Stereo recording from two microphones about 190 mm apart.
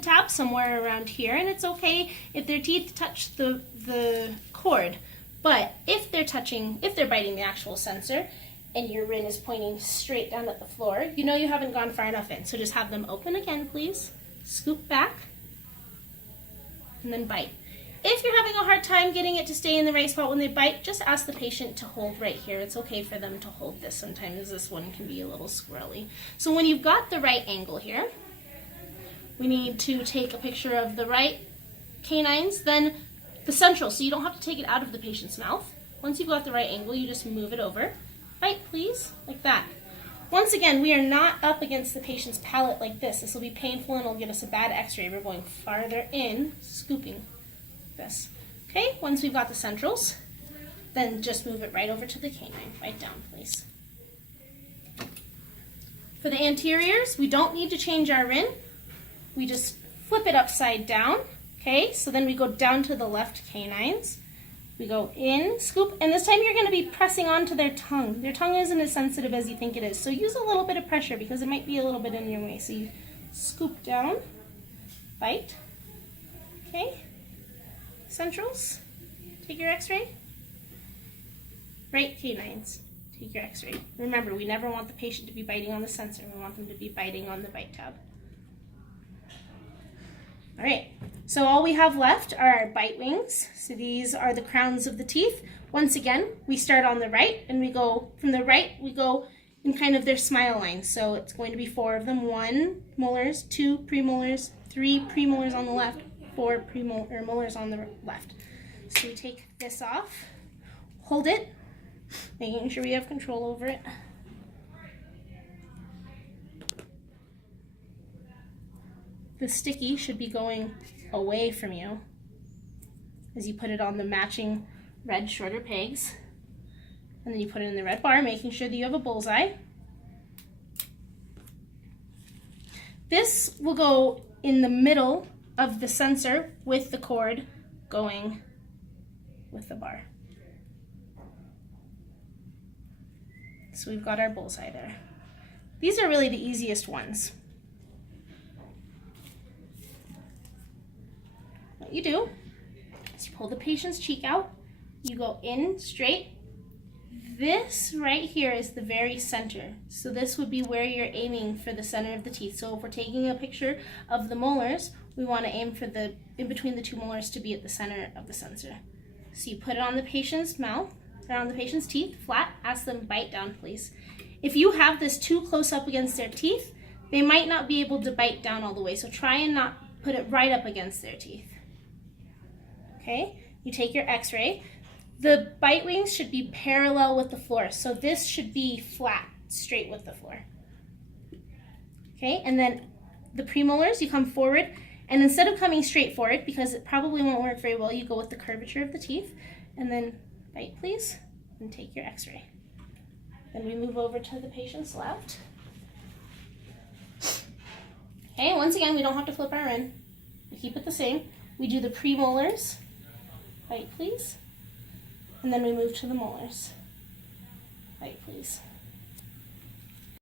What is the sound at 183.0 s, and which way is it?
A woman's voice, 45° left (ahead or behind).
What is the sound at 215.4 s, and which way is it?
A woman's voice, 30° right (ahead or behind).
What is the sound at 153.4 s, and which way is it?
A woman's voice, 10° left (ahead or behind).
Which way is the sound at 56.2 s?
30° left (ahead or behind).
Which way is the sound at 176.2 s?
35° left (ahead or behind).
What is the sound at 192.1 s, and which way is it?
A woman's voice, 50° left (ahead or behind).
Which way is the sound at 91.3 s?
40° left (ahead or behind).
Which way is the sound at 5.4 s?
35° left (ahead or behind).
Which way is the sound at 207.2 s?
25° right (ahead or behind).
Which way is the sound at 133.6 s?
40° left (ahead or behind).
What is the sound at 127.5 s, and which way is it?
A woman's voice, 35° left (ahead or behind).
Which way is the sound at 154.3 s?
30° left (ahead or behind).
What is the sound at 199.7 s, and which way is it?
A woman's voice, 40° left (ahead or behind).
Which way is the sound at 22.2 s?
30° left (ahead or behind).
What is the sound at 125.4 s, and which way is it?
A woman's voice, 5° left (ahead or behind).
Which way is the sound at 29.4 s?
30° left (ahead or behind).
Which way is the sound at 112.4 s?
40° left (ahead or behind).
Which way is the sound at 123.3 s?
40° left (ahead or behind).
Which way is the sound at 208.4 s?
25° right (ahead or behind).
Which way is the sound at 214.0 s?
25° right (ahead or behind).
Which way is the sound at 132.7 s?
35° left (ahead or behind).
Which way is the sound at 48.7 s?
35° left (ahead or behind).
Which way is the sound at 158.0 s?
35° left (ahead or behind).